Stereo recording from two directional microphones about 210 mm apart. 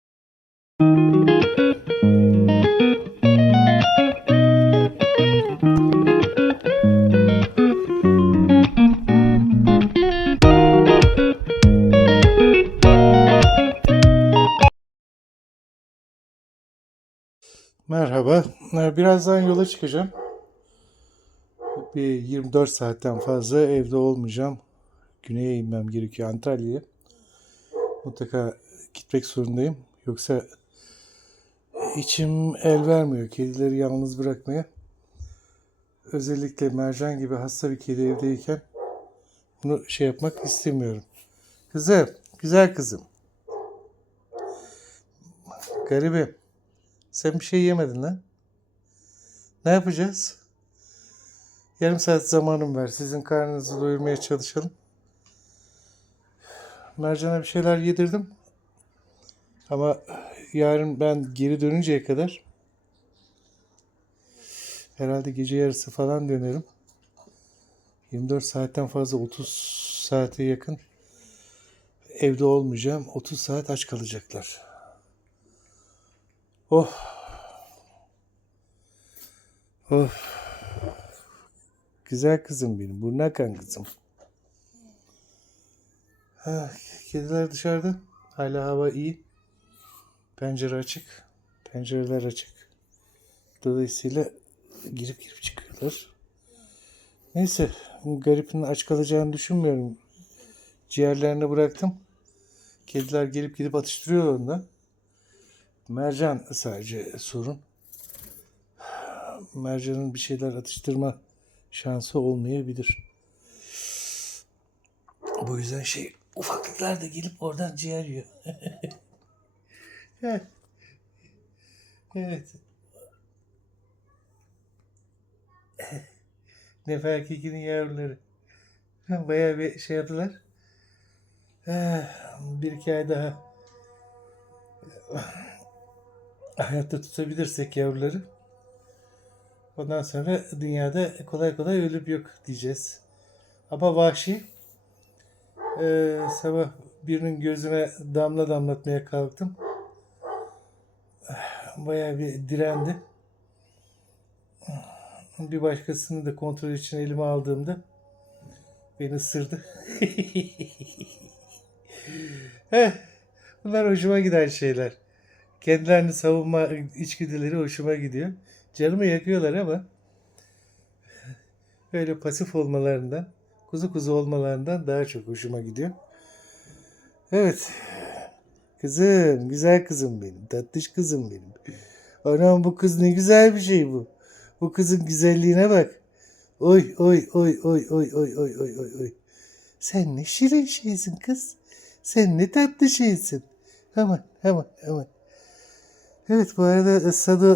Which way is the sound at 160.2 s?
10° left (ahead or behind).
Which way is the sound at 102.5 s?
Centre (ahead or behind).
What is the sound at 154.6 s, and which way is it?
Speech, 10° left (ahead or behind).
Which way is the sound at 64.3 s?
5° right (ahead or behind).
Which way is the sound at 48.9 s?
Centre (ahead or behind).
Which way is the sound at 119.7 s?
10° left (ahead or behind).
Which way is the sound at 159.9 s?
10° left (ahead or behind).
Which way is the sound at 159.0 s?
10° left (ahead or behind).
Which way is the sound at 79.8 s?
50° left (ahead or behind).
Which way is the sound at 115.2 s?
5° right (ahead or behind).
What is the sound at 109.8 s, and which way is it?
Speech, 5° left (ahead or behind).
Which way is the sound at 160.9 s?
25° left (ahead or behind).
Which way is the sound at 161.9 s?
10° left (ahead or behind).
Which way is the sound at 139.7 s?
15° left (ahead or behind).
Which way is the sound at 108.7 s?
5° left (ahead or behind).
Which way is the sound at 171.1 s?
10° left (ahead or behind).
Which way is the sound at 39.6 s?
Centre (ahead or behind).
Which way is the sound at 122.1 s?
20° left (ahead or behind).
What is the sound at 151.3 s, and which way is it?
Speech, 10° left (ahead or behind).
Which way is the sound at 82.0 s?
15° left (ahead or behind).